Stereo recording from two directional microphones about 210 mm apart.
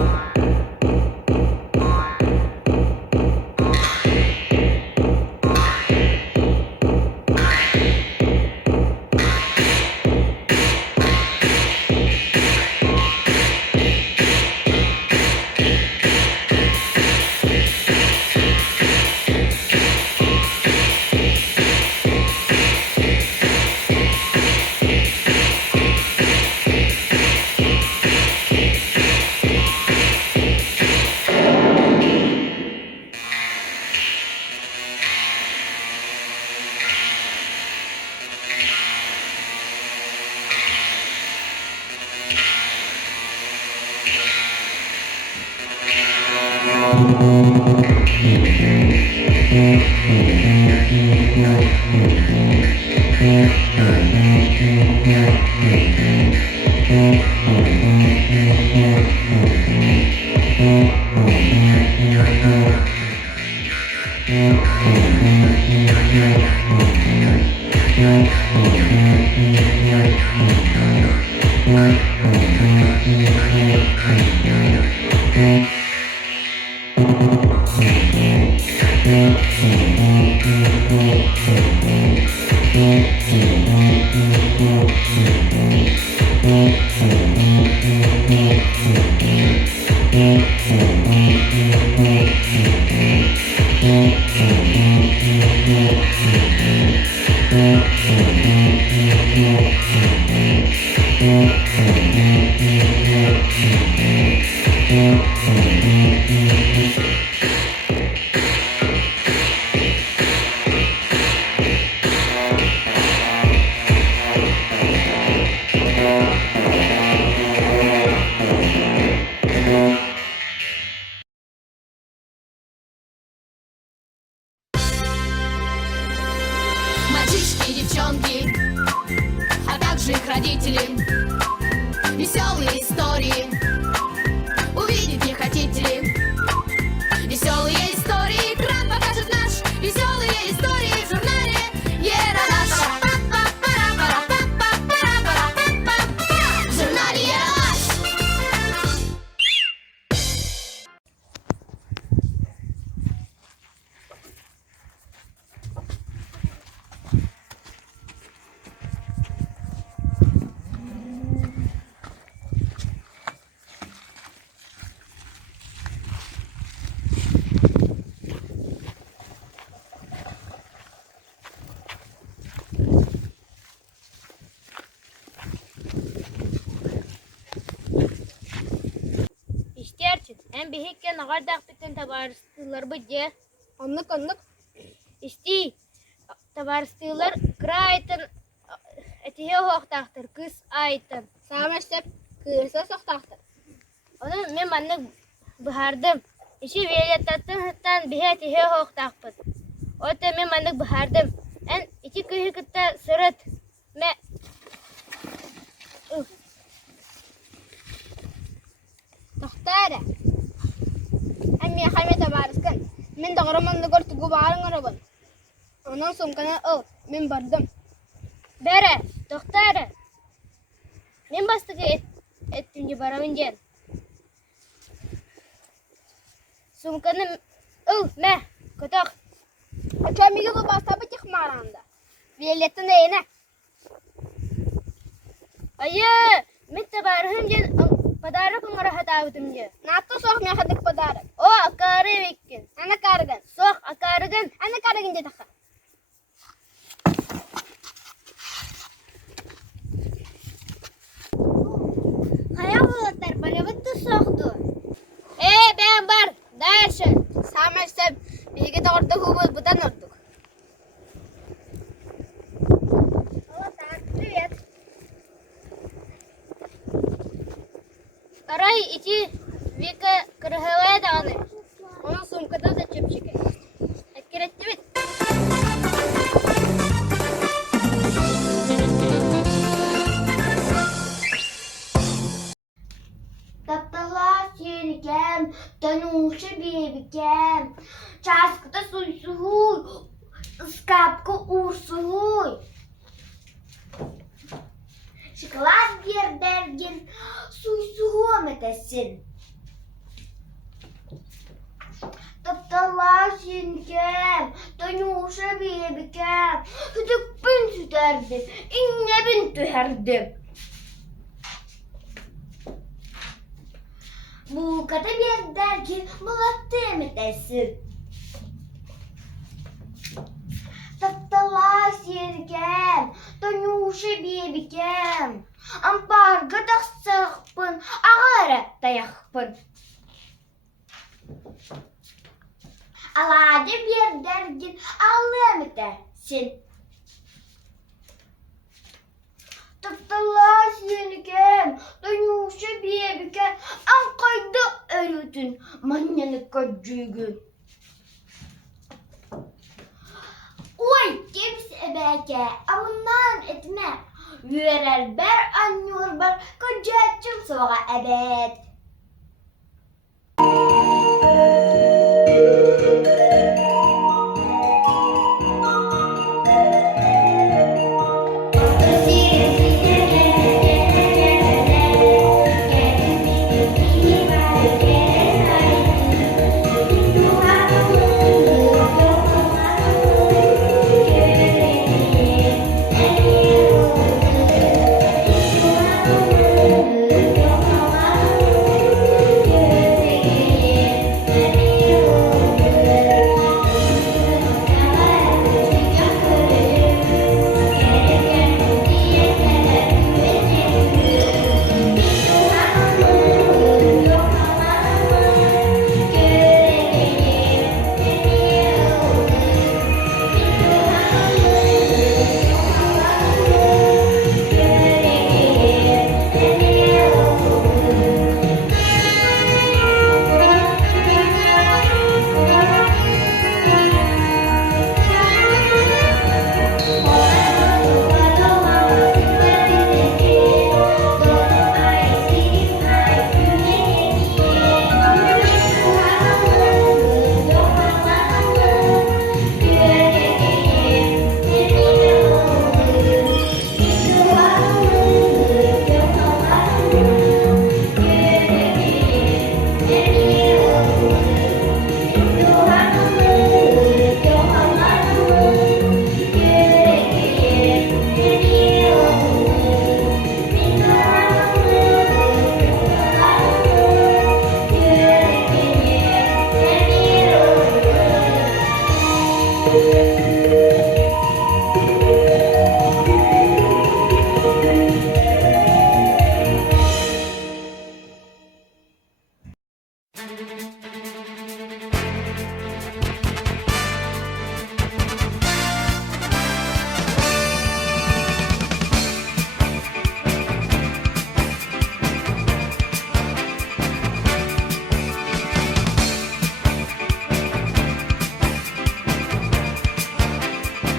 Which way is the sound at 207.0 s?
15° right (ahead or behind).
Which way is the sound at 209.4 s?
15° right (ahead or behind).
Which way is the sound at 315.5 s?
20° right (ahead or behind).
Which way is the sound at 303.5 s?
Centre (ahead or behind).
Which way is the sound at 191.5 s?
15° right (ahead or behind).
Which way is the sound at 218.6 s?
5° left (ahead or behind).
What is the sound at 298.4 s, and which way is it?
A child's voice, 20° right (ahead or behind).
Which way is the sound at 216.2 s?
15° right (ahead or behind).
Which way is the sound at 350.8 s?
20° right (ahead or behind).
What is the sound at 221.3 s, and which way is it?
Speech, 5° left (ahead or behind).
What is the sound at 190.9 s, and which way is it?
A child's voice, centre (ahead or behind).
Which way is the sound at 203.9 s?
5° left (ahead or behind).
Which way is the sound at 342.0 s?
Centre (ahead or behind).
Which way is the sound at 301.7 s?
5° left (ahead or behind).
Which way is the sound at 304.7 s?
Centre (ahead or behind).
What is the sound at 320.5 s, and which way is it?
Child singing, 5° left (ahead or behind).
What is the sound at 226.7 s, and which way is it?
Speech, 5° left (ahead or behind).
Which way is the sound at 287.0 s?
Centre (ahead or behind).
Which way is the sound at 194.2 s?
Centre (ahead or behind).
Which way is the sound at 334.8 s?
20° right (ahead or behind).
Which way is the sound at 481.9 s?
Centre (ahead or behind).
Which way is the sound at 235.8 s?
Centre (ahead or behind).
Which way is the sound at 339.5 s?
5° left (ahead or behind).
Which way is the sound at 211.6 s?
10° right (ahead or behind).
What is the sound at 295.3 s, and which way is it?
A child's voice, 15° right (ahead or behind).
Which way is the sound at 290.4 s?
5° left (ahead or behind).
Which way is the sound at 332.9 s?
20° right (ahead or behind).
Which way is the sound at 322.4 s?
Centre (ahead or behind).